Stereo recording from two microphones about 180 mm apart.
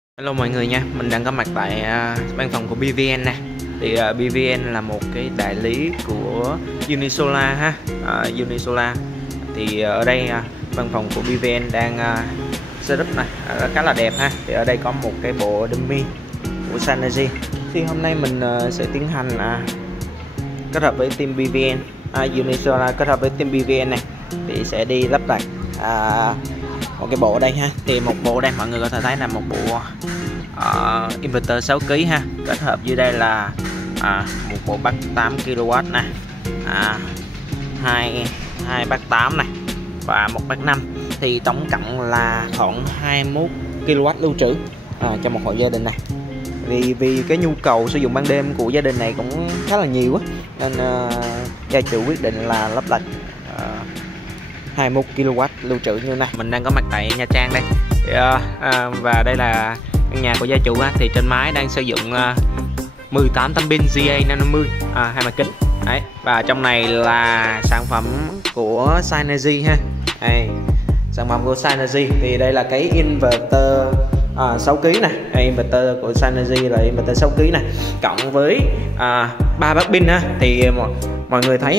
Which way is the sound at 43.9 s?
35° right (ahead or behind).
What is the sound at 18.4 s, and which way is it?
Speech, 20° right (ahead or behind).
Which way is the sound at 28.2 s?
Centre (ahead or behind).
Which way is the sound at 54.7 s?
35° right (ahead or behind).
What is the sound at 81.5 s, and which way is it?
Speech, 15° right (ahead or behind).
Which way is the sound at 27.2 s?
35° right (ahead or behind).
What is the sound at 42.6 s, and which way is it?
Speech, 50° right (ahead or behind).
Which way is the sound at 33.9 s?
5° right (ahead or behind).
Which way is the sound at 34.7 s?
Centre (ahead or behind).